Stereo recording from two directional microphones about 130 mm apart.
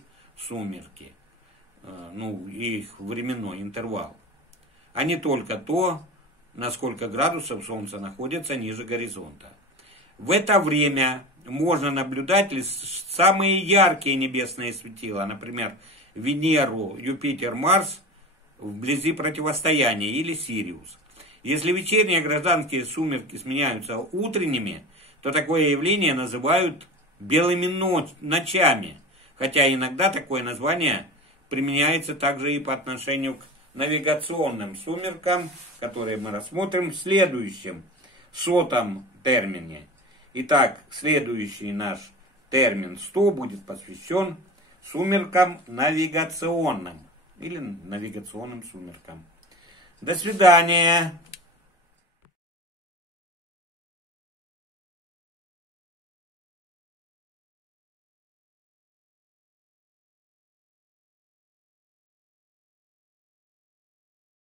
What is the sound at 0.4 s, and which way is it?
A man's voice, 50° right (ahead or behind).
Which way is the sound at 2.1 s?
50° right (ahead or behind).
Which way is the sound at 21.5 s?
50° right (ahead or behind).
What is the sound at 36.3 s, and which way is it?
Speech, 40° right (ahead or behind).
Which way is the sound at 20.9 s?
50° right (ahead or behind).